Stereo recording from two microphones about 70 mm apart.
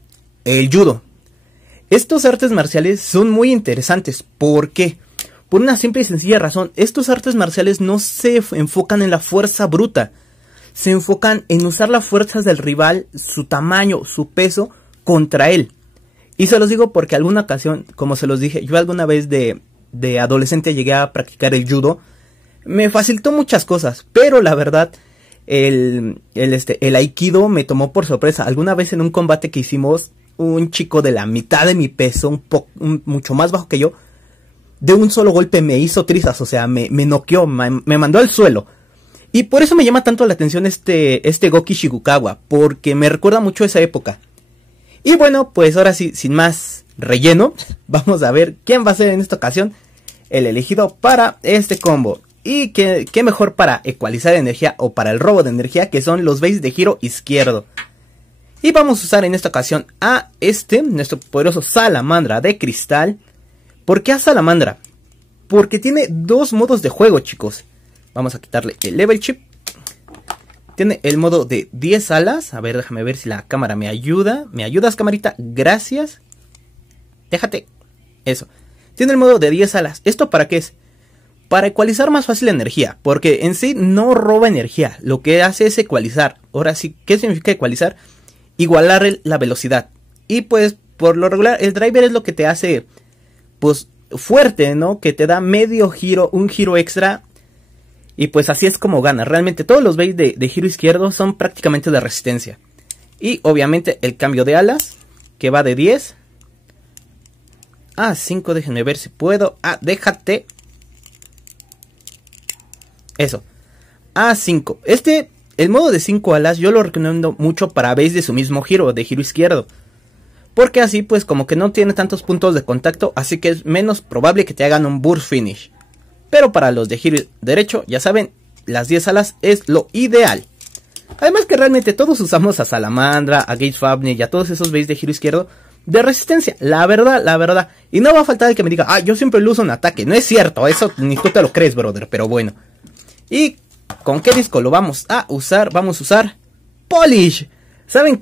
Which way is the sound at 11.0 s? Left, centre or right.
Left.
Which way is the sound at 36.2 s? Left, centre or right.
Left.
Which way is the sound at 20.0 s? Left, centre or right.
Left.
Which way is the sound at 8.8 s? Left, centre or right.
Centre.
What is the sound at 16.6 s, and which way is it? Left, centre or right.
Speech, left.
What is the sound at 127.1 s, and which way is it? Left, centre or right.
Speech, centre.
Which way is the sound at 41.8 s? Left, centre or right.
Centre.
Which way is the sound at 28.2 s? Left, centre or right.
Left.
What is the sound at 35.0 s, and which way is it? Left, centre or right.
Speech, left.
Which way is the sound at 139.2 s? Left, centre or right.
Centre.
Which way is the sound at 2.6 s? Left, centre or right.
Centre.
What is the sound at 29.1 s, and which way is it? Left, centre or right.
Speech, centre.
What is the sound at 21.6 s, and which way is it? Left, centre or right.
Speech, left.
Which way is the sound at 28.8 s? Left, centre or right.
Left.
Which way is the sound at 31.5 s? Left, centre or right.
Left.